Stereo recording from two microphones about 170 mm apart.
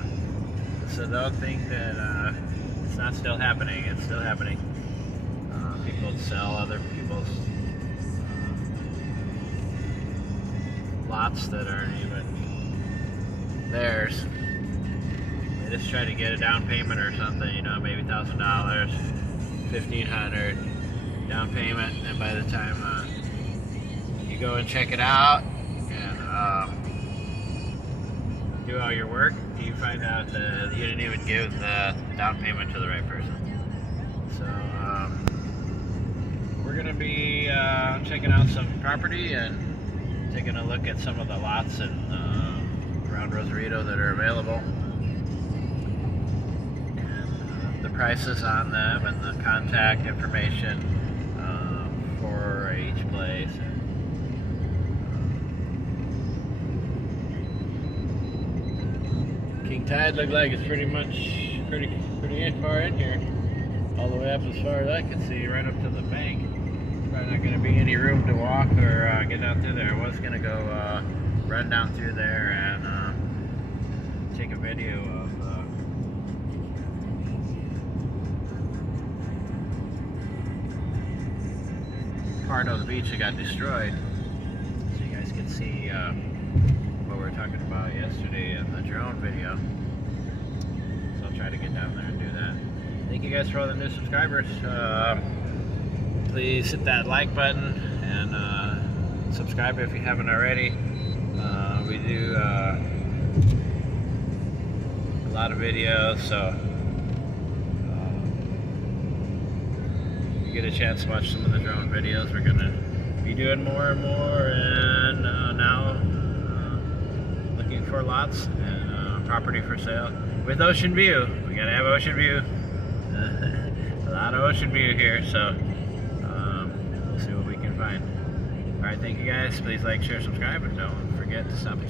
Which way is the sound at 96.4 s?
Centre (ahead or behind).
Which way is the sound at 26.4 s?
5° left (ahead or behind).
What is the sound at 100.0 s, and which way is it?
Speech, 5° right (ahead or behind).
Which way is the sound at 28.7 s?
10° left (ahead or behind).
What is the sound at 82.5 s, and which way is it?
Speech, 15° left (ahead or behind).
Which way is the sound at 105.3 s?
Centre (ahead or behind).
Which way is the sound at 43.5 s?
5° left (ahead or behind).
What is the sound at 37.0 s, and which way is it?
Speech, 10° left (ahead or behind).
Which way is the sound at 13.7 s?
Centre (ahead or behind).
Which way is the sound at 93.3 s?
15° left (ahead or behind).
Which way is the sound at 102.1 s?
Centre (ahead or behind).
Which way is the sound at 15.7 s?
5° left (ahead or behind).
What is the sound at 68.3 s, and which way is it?
Speech, 10° left (ahead or behind).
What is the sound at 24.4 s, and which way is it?
Speech, 10° left (ahead or behind).